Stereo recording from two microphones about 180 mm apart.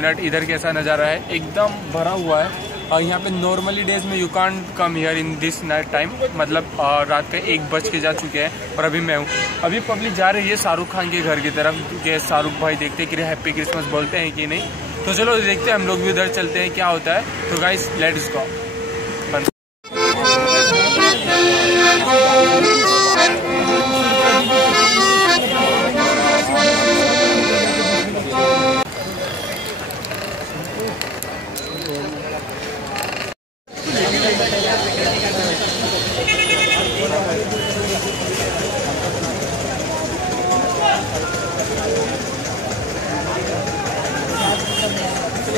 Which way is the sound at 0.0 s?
10° right (ahead or behind).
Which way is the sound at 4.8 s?
Centre (ahead or behind).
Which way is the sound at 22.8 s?
Centre (ahead or behind).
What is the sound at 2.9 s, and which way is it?
A man's voice, 25° left (ahead or behind).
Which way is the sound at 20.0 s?
Centre (ahead or behind).